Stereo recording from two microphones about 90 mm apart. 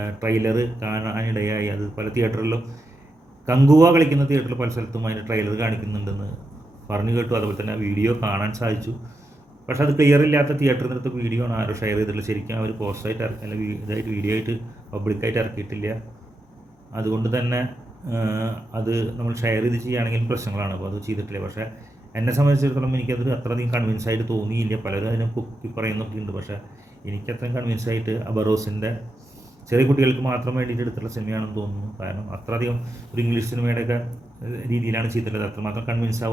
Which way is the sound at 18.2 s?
35° right (ahead or behind).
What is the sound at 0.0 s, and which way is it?
A man's voice, 35° right (ahead or behind).